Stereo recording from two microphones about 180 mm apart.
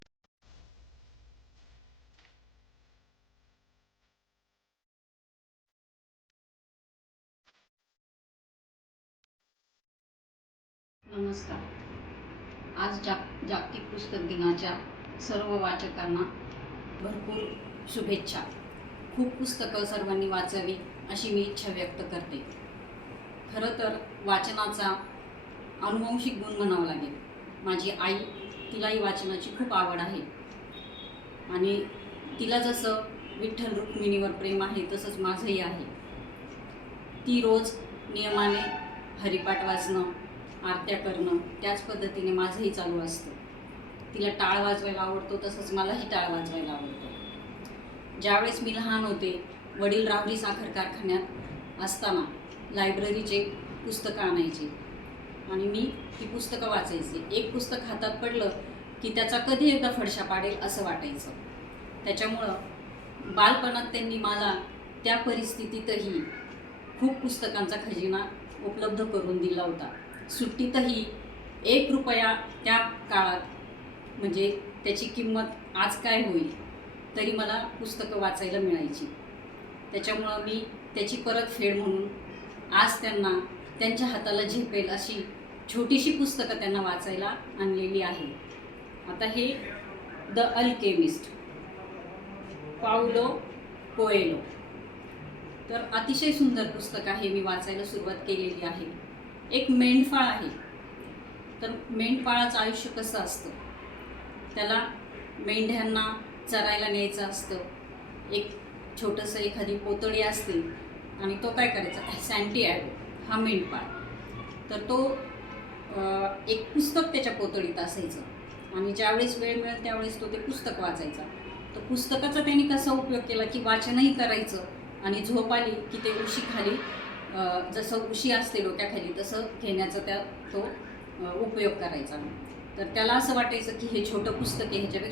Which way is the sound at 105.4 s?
25° right (ahead or behind).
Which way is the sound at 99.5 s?
25° right (ahead or behind).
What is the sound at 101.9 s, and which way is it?
A woman's voice, 25° right (ahead or behind).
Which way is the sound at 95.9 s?
25° right (ahead or behind).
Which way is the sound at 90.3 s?
25° right (ahead or behind).